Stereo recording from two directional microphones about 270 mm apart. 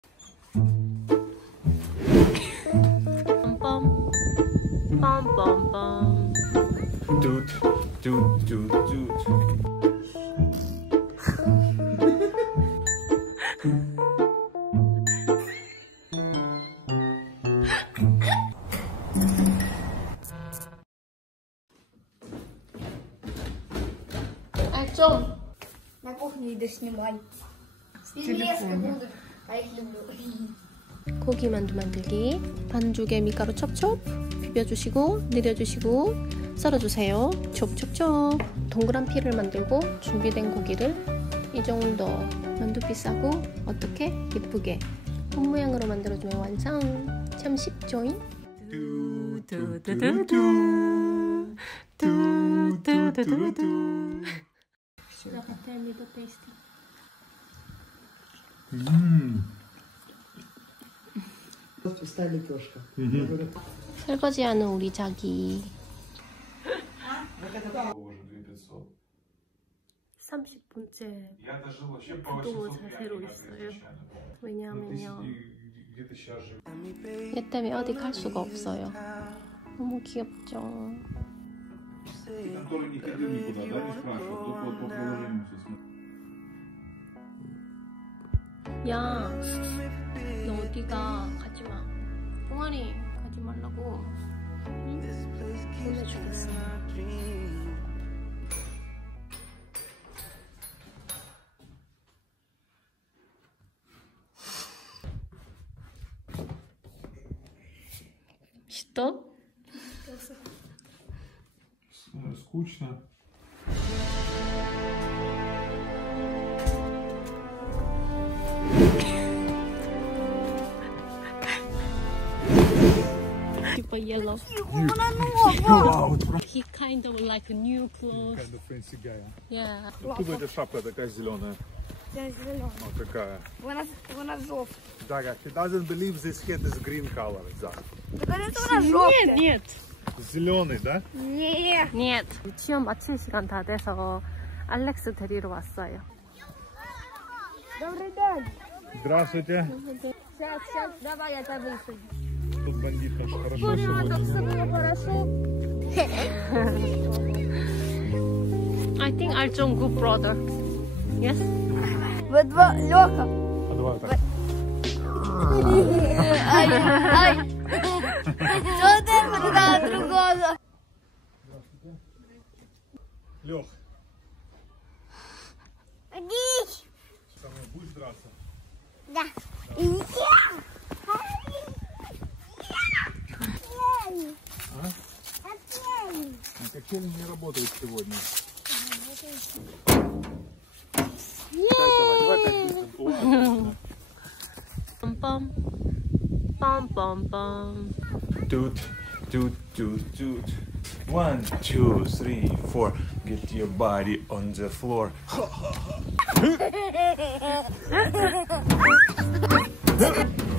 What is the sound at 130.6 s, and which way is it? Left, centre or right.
Speech, centre.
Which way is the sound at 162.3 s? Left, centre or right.
Centre.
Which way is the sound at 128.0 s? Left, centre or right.
Left.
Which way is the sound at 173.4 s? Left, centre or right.
Centre.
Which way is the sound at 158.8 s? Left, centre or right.
Centre.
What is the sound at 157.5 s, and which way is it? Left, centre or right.
Music, centre.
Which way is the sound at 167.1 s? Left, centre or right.
Centre.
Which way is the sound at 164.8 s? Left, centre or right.
Centre.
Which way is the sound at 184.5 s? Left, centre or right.
Centre.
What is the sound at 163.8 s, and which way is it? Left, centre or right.
Music, centre.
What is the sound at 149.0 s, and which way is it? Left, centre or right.
Speech, right.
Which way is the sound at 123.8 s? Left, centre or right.
Right.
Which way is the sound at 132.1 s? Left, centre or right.
Centre.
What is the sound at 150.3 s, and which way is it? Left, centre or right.
A woman's voice, centre.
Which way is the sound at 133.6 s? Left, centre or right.
Centre.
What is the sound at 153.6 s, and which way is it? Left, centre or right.
A woman's voice, centre.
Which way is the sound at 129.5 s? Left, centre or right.
Centre.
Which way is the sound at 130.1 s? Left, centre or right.
Centre.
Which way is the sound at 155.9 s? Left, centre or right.
Centre.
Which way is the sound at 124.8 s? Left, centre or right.
Centre.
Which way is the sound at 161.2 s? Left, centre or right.
Centre.